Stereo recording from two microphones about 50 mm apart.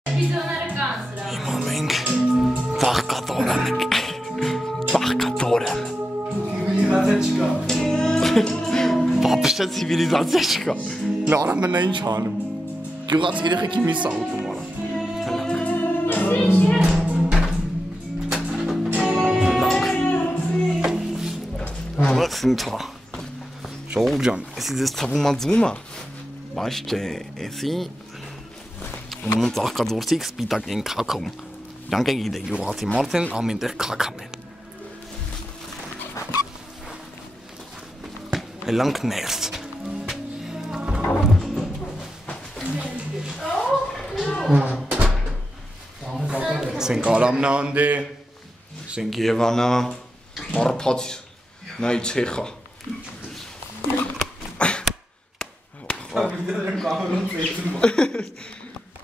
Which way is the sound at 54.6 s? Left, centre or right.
Left.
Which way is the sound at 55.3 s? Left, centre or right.
Left.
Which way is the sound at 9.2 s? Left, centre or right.
Centre.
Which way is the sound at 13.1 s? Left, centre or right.
Right.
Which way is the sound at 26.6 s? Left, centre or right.
Centre.